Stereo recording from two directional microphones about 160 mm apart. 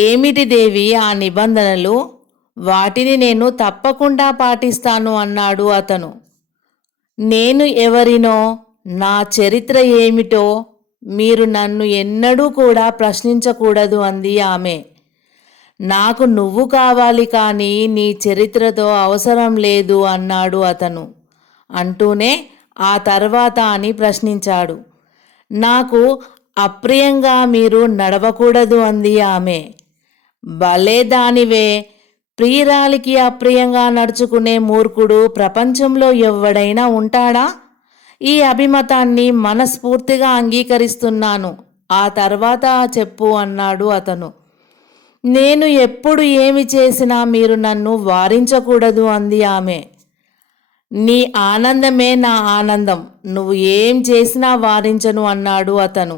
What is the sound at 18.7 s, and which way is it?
Speech, 35° left (ahead or behind).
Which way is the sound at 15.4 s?
45° left (ahead or behind).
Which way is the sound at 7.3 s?
45° left (ahead or behind).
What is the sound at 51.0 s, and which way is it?
A woman's voice, 45° left (ahead or behind).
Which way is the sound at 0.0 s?
45° left (ahead or behind).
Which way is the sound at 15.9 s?
45° left (ahead or behind).